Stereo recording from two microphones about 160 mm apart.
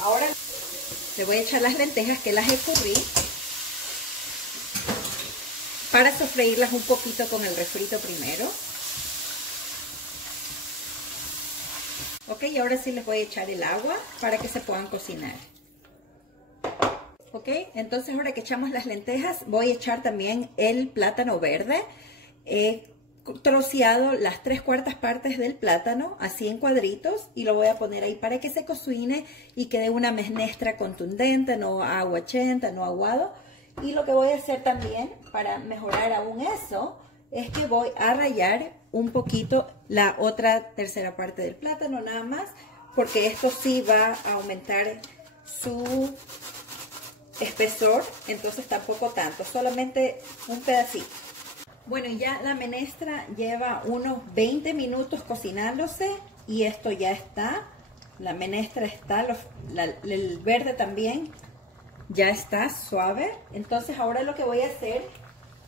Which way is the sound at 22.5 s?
90° left.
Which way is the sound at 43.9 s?
65° left (ahead or behind).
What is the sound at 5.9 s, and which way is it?
Sizzle, 90° left.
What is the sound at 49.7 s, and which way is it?
A woman's voice, 55° left (ahead or behind).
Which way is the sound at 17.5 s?
90° left.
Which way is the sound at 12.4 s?
85° left.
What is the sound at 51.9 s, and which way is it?
A woman's voice, 70° left (ahead or behind).